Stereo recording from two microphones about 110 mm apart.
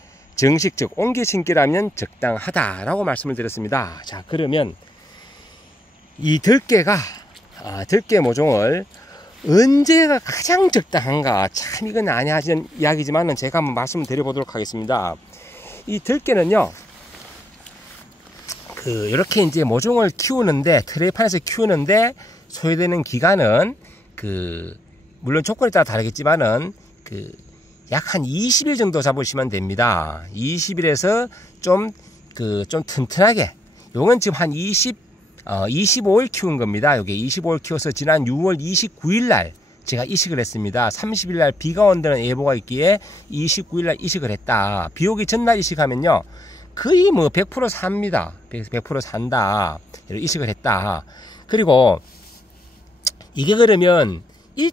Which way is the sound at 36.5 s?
25° left (ahead or behind).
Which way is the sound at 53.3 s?
45° left (ahead or behind).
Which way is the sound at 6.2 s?
40° left (ahead or behind).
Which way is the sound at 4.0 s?
40° left (ahead or behind).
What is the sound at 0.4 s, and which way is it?
Speech, 30° left (ahead or behind).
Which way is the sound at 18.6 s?
25° left (ahead or behind).